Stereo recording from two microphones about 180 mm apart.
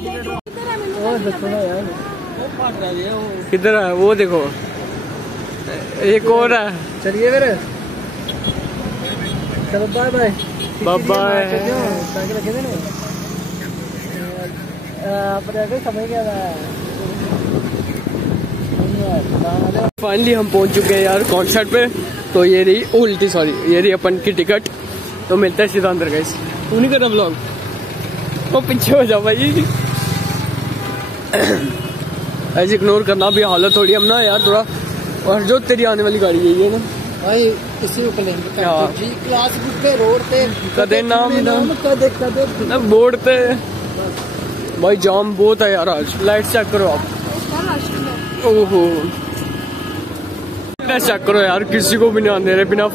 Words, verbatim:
किधर है वो देखो, ये कौन है? चलिए फिर, चलो बाय बाय बाय। समझ गया फाइनली हम पहुंच चुके हैं यार कॉन्सर्ट पे। तो ये रही उल्टी सॉरी ये रही अपन की टिकट। तो मिलता है सीधा अंदर गाइस। तू नहीं कर रहा व्लॉग, वो पीछे हो जाओ भाई। ऐसे इग्नोर करना भी हालत थोड़ी हम ना यार थोड़ा। और जो तेरी आने वाली गाड़ी है ये ना भाई, इसी को लेंगे जी क्लास बुक पे रोड पे कदे नाम कदे कदे ना बोर्ड पे भाई। जाम बहुत है यार आज। लाइट चेक करो आप, ओहो चेक करो यार, किसी को भी नहीं आने रहे बिना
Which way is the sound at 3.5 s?
5° left (ahead or behind).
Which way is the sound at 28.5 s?
25° right (ahead or behind).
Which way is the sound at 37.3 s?
45° right (ahead or behind).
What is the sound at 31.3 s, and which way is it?
Speech, 10° right (ahead or behind).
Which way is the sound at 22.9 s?
25° right (ahead or behind).